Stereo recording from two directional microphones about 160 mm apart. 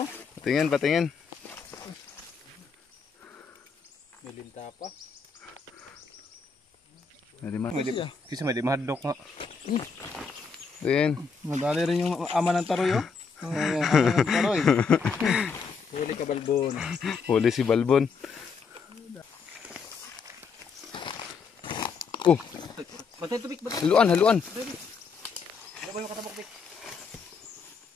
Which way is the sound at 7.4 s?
10° left (ahead or behind).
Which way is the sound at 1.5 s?
15° left (ahead or behind).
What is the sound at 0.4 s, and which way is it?
Speech, centre (ahead or behind).